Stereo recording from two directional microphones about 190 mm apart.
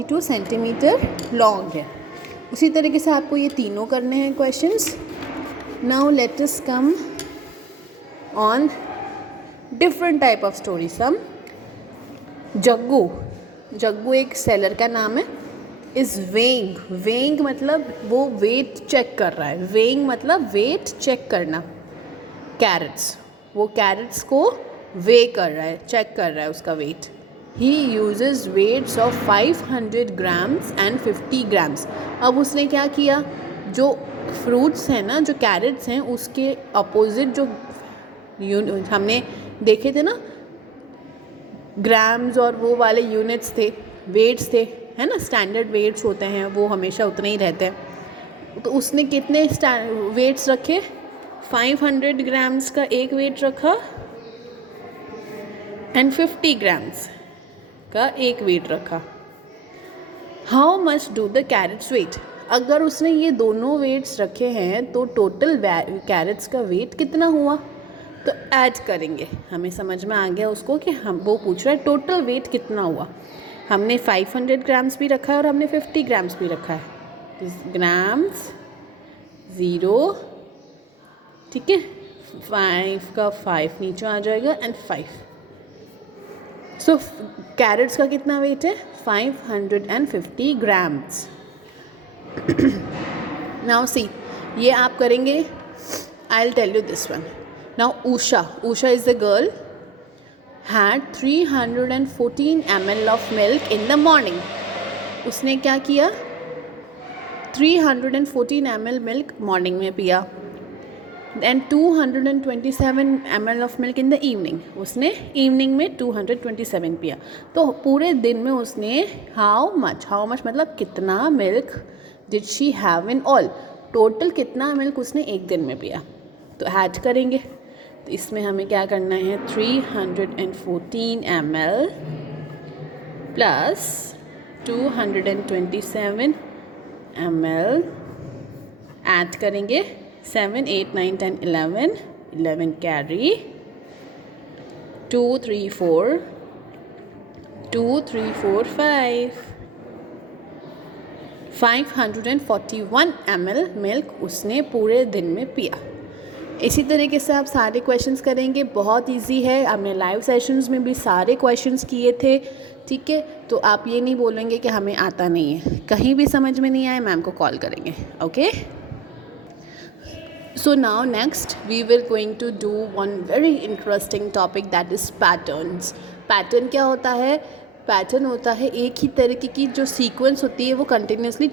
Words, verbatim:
Two centimetre long है। उसी तरीके से आपको ये तीनों करने हैं questions. Now let us come on different type of story सम। जग्गू, जग्गू एक सेलर का नाम है। इज़ वेइंग, वेइंग मतलब वो वेट चेक कर रहा है, वेइंग मतलब वेट चेक करना। कैरेट्स, वो कैरेट्स को वे कर रहा है, चेक कर रहा है उसका wait. He uses weights of five hundred grams and fifty grams. अब उसने क्या किया, जो फ्रूट्स हैं ना, जो कैरेट्स हैं, उसके अपोजिट जो हमने देखे थे ना ग्राम्स और वो वाले यूनिट्स थे, वेट्स थे, है ना, स्टैंडर्ड वेट्स होते हैं वो हमेशा उतने ही रहते हैं। तो उसने कितने वेट्स रखे, फाइव हंड्रेड ग्राम्स का एक वेट रखा एंड फिफ्टी ग्राम्स का एक वेट रखा। How much do the crates wait. अगर उसने ये दोनों वेट्स रखे हैं तो टोटल कैरेट्स का वेट कितना हुआ, तो ऐड करेंगे। हमें समझ में आ गया उसको कि हम वो पूछ रहा है टोटल वेट कितना हुआ। हमने फाइव हंड्रेड ग्राम्स भी रखा है और हमने फिफ्टी ग्राम्स भी रखा है। ग्राम्स ज़ीरो, ठीक है, फाइव का फाइव नीचे आ जाएगा एंड फाइव। सो कैरेट्स का कितना वेट है, five hundred fifty grams. Now see, ये आप करेंगे, I will tell you this one. Now Usha, Usha is the girl, had three hundred fourteen milliliters of milk in the morning. उसने क्या किया, three hundred fourteen milliliters milk morning में पिया and two hundred twenty-seven milliliters of milk in the evening. उसने evening में two hundred twenty-seven पिया। तो पूरे दिन में उसने how much, how much मतलब कितना milk did she have in all, total कितना milk उसने एक दिन में पिया। तो ऐड करेंगे। तो इसमें हमें क्या करना है, three hundred fourteen milliliters plus two hundred twenty-seven milliliters add करेंगे, seven, eight, nine, ten, eleven, eleven carry, two, three, four, two, three, four, five, five hundred forty-one milliliters milk उसने पूरे दिन में पिया। इसी तरीके से आप सारे क्वेश्चंस करेंगे, बहुत इजी है। हमने लाइव सेशंस में भी सारे क्वेश्चंस किए थे, ठीक है। तो आप ये नहीं बोलेंगे कि हमें आता नहीं है। कहीं भी समझ में नहीं आए मैम को कॉल करेंगे, okay. So now next we will going to do one very interesting topic, that is patterns. Pattern क्या होता है, पैटर्न होता है एक ही तरीके की जो सीक्वेंस होती है वो कंटिन्यूसली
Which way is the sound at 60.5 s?
25° right (ahead or behind).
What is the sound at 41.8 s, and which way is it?
A woman's voice, 30° right (ahead or behind).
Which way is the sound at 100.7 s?
35° right (ahead or behind).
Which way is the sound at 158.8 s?
25° right (ahead or behind).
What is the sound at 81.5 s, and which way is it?
A woman's voice, 25° right (ahead or behind).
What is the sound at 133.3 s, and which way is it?
A woman's voice, 30° right (ahead or behind).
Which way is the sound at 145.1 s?
25° right (ahead or behind).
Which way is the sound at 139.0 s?
30° right (ahead or behind).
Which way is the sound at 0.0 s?
15° right (ahead or behind).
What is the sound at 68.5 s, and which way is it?
A woman's voice, 30° right (ahead or behind).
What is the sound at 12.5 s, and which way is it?
A woman's voice, 20° right (ahead or behind).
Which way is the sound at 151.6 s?
30° right (ahead or behind).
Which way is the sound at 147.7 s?
25° right (ahead or behind).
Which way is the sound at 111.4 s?
25° right (ahead or behind).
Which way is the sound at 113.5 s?
30° right (ahead or behind).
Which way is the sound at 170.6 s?
35° right (ahead or behind).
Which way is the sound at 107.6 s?
30° right (ahead or behind).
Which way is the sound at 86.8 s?
20° right (ahead or behind).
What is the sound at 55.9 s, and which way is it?
A woman's voice, 25° right (ahead or behind).